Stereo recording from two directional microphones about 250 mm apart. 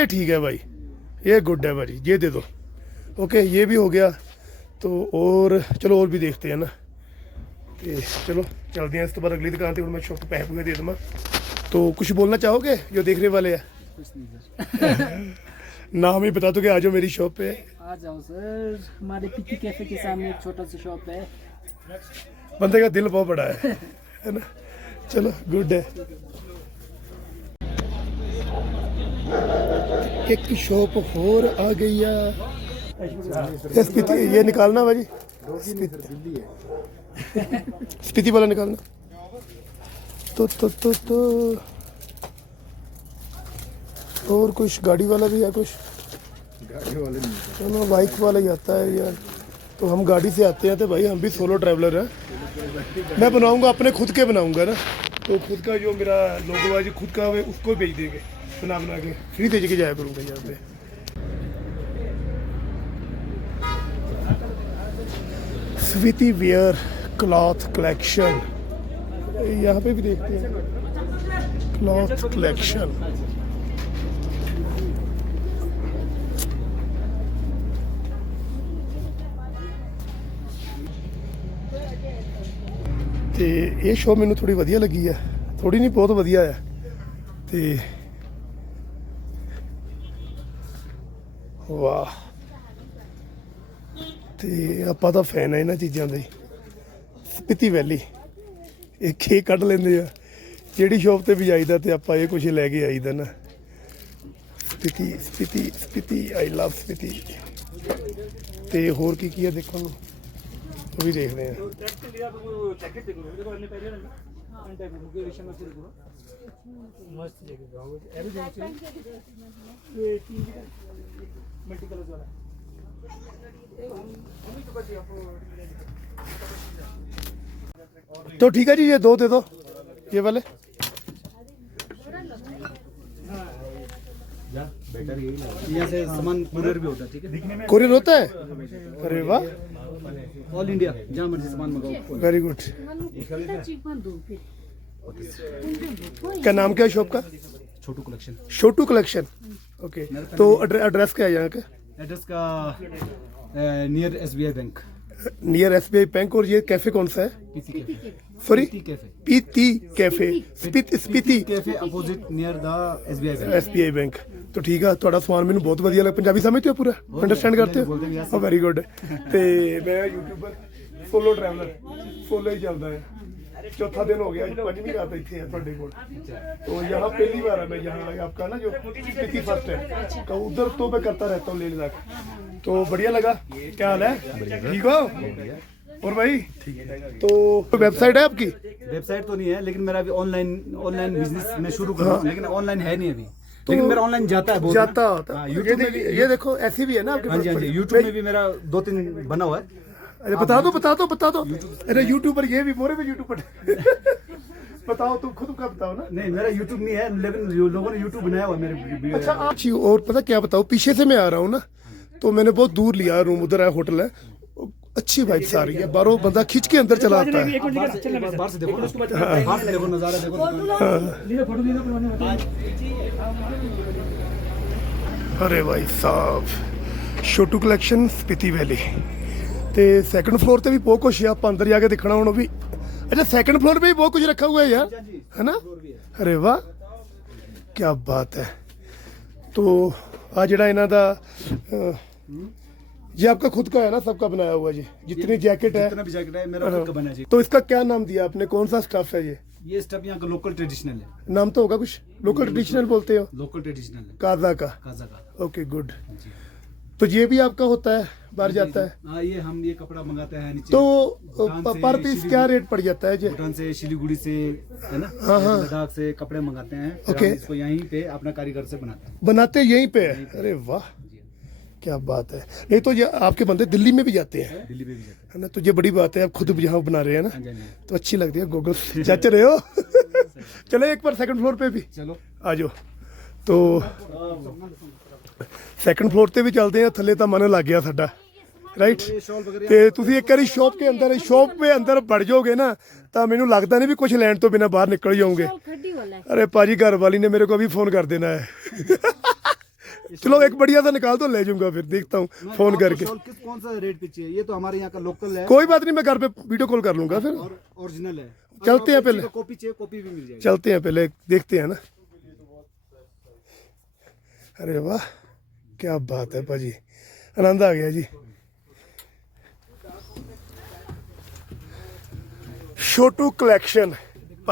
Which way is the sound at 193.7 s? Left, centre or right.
Right.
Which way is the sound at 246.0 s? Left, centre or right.
Left.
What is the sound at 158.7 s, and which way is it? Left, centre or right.
A man's voice, centre.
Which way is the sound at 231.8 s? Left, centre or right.
Centre.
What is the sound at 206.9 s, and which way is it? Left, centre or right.
Speech, centre.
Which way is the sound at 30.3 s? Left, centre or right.
Right.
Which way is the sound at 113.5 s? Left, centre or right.
Centre.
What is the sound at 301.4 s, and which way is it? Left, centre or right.
A man's voice, centre.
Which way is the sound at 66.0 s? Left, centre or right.
Centre.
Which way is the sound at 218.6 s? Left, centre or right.
Centre.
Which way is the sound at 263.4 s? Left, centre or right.
Left.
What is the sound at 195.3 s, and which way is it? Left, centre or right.
A man's voice, right.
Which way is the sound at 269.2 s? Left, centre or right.
Left.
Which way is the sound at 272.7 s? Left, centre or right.
Left.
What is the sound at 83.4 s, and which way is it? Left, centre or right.
Speech, centre.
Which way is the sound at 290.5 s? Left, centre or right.
Left.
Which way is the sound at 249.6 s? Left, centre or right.
Left.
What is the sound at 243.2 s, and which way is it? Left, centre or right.
Speech, centre.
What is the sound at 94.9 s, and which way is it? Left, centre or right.
A man's voice, centre.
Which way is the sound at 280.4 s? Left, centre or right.
Centre.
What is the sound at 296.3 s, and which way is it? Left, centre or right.
Speech, centre.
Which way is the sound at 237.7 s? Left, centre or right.
Centre.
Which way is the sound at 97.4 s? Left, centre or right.
Centre.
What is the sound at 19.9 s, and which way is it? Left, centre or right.
A woman's voice, left.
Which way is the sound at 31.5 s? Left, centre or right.
Right.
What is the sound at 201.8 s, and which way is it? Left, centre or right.
A man's voice, right.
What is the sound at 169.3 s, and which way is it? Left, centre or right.
Speech, centre.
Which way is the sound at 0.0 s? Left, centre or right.
Centre.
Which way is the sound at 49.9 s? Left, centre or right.
Centre.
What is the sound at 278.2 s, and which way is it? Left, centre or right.
Speech, centre.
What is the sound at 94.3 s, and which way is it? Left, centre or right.
Speech, left.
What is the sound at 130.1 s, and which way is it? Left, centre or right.
Pigeon, centre.